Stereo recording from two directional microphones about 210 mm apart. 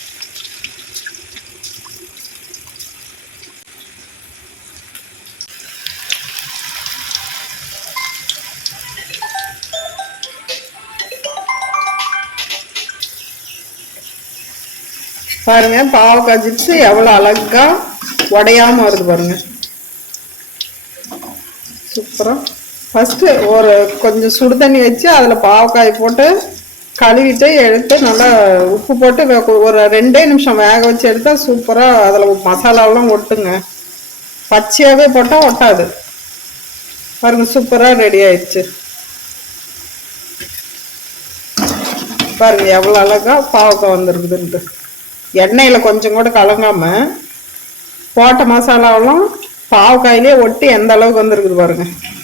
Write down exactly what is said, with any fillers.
பாருங்க பாவக்காய் சிப்ஸ் எவ்வளவு அழகா உடையாம வருது பாருங்க. சூப்பரா. ஃபர்ஸ்ட் ஒரு கொஞ்சம் சுடு தண்ணி வச்சு அதுல பாவக்காய் போட்டு கழுவிட்டு எடுத்து நல்லா உப்பு போட்டு ஒரு ரெண்டே நிமிஷம் வேக வச்சு எடுத்தா சூப்பரா அதுல மசாலாவெல்லாம் ஒட்டுங்க. பச்சையாவே போட்டா ஒட்டாது. பாருங்க சூப்பரா ரெடி ஆயிடுச்சு. பாருங்க எவ்வளவு அழகா பாவக்காய் வந்துருக்குதுன்ட்டு. எண்ணெயில கொஞ்சம் கூட கலங்காம போட்ட மசாலாவெல்லாம் பாவக்காயிலே ஒட்டி எந்த அளவுக்கு வந்துருக்குது பாருங்க.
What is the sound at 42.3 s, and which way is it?
Speech, 30° left (ahead or behind).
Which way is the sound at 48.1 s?
30° left (ahead or behind).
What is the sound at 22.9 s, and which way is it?
Speech, 35° left (ahead or behind).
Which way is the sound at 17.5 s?
40° left (ahead or behind).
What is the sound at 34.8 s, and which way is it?
Speech, 35° left (ahead or behind).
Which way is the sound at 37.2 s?
30° left (ahead or behind).